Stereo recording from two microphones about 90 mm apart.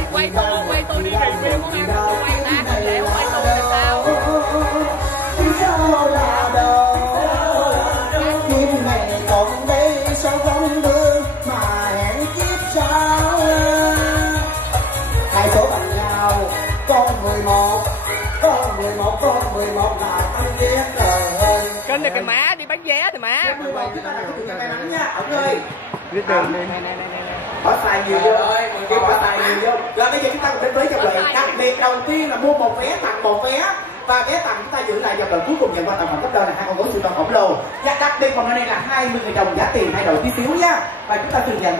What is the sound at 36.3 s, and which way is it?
Speech, 20° left (ahead or behind).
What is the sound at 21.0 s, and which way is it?
Music, 20° left (ahead or behind).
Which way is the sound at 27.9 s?
20° left (ahead or behind).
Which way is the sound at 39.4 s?
20° left (ahead or behind).